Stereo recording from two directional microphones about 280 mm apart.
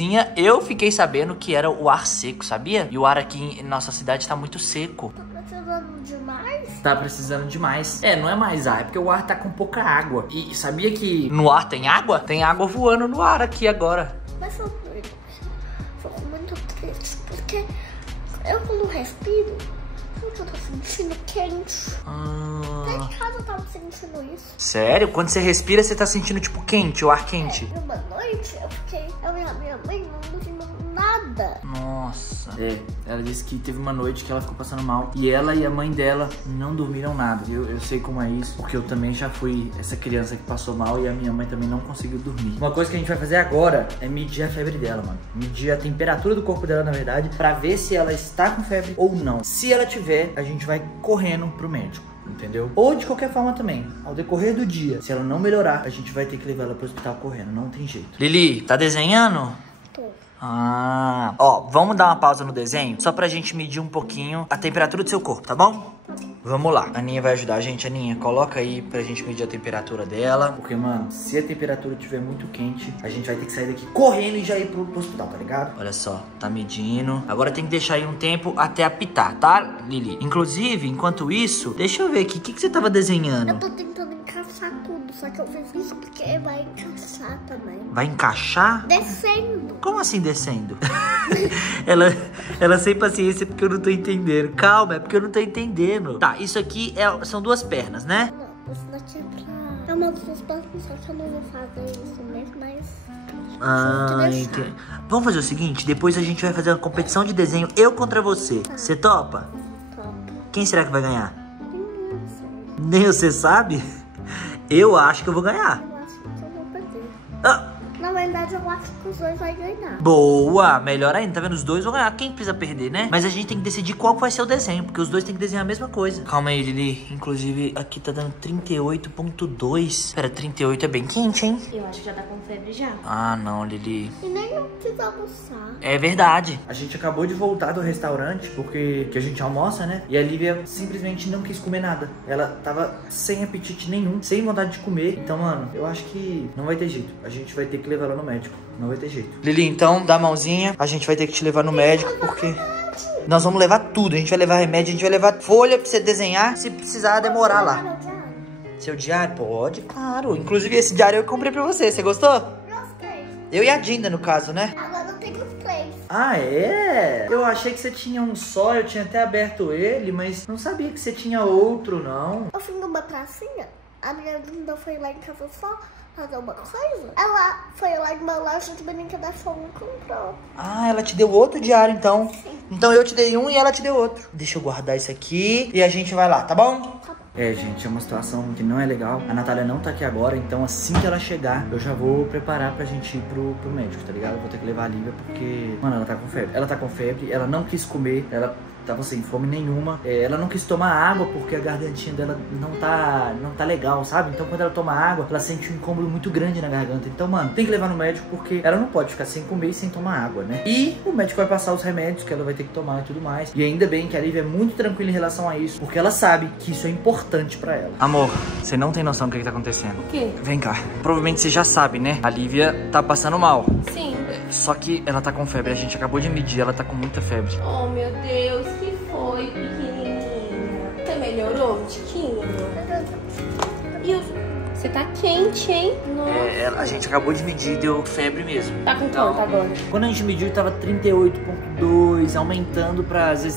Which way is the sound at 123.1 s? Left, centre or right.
Centre.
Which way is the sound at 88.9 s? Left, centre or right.
Right.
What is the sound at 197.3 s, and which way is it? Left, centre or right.
A man's voice, centre.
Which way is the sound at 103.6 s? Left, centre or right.
Centre.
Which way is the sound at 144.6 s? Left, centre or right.
Centre.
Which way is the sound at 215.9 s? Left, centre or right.
Centre.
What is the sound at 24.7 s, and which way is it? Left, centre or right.
A woman's voice, centre.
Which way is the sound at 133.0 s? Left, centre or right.
Centre.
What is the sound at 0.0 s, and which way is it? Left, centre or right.
Speech, centre.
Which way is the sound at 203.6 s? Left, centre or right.
Centre.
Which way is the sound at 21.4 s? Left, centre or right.
Right.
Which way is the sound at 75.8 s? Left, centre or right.
Centre.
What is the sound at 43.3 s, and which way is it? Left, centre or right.
A woman's voice, centre.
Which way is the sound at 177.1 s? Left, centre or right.
Right.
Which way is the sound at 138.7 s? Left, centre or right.
Centre.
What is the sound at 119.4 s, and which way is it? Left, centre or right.
A woman's voice, centre.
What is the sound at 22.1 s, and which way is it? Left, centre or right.
Music, centre.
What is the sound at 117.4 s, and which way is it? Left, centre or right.
Hiccup, centre.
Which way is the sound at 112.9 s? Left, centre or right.
Centre.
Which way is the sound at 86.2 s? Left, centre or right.
Right.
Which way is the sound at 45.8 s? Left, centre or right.
Centre.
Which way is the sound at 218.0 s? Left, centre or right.
Centre.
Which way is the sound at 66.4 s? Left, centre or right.
Centre.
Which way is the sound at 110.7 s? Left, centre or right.
Centre.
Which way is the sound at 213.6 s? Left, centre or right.
Centre.